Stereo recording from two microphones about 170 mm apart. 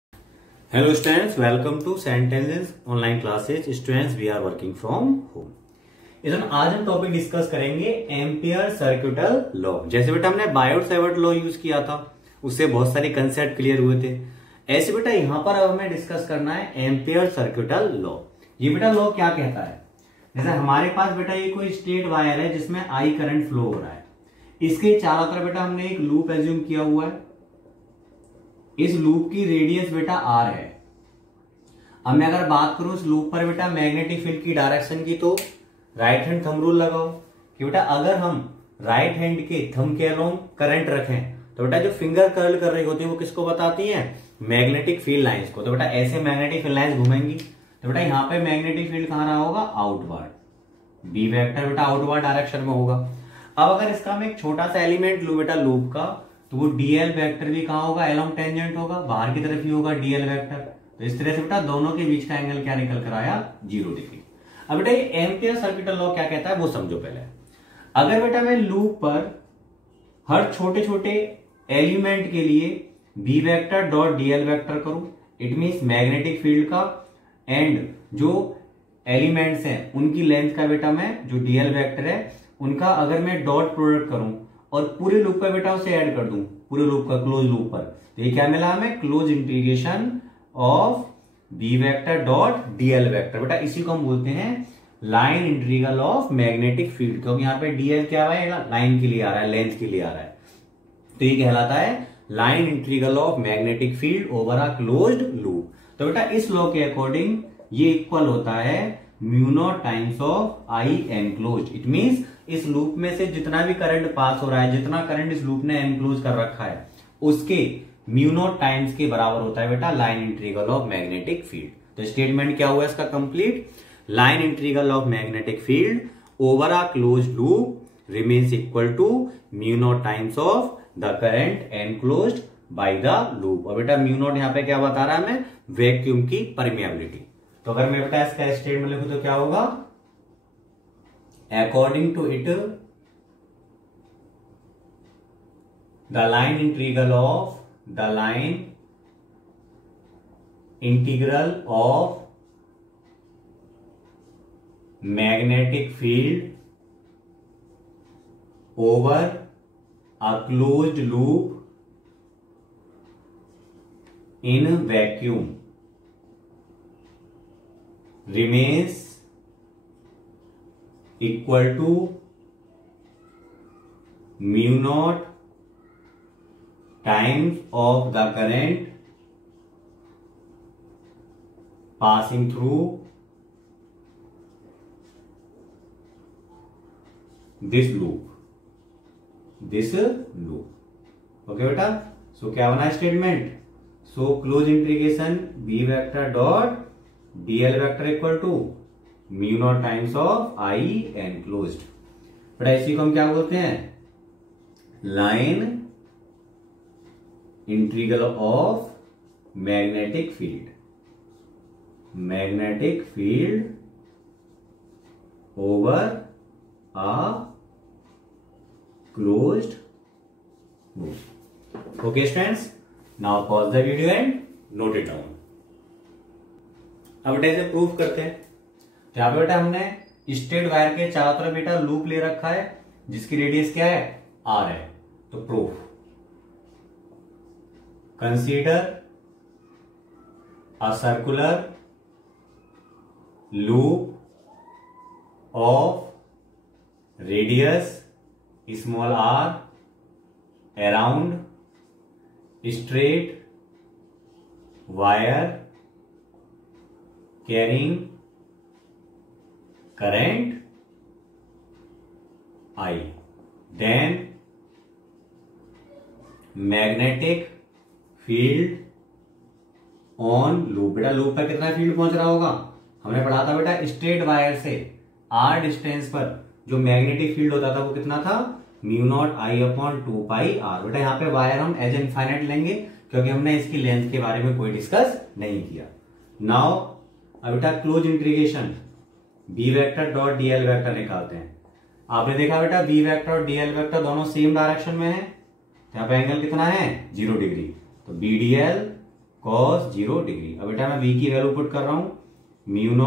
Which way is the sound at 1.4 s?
Centre (ahead or behind).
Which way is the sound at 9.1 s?
10° right (ahead or behind).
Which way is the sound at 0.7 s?
30° right (ahead or behind).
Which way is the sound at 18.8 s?
10° right (ahead or behind).